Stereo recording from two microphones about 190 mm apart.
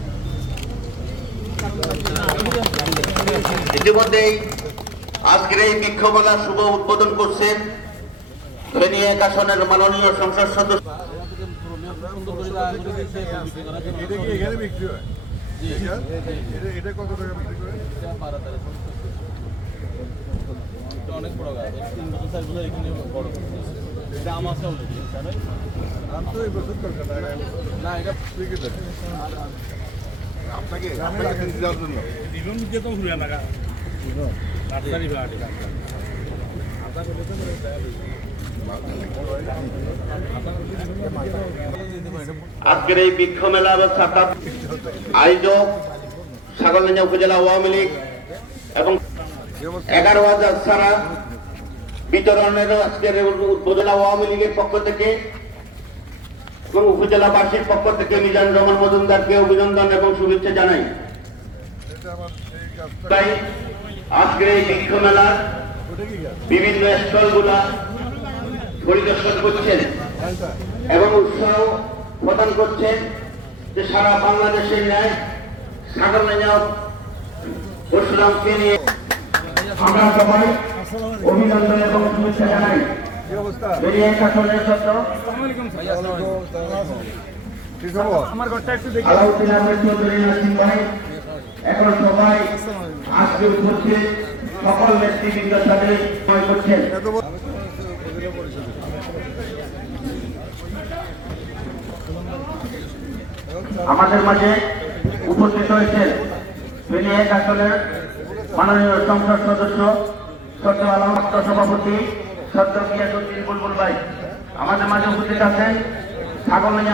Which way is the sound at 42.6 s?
40° left (ahead or behind).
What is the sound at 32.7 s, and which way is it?
Speech, 65° left (ahead or behind).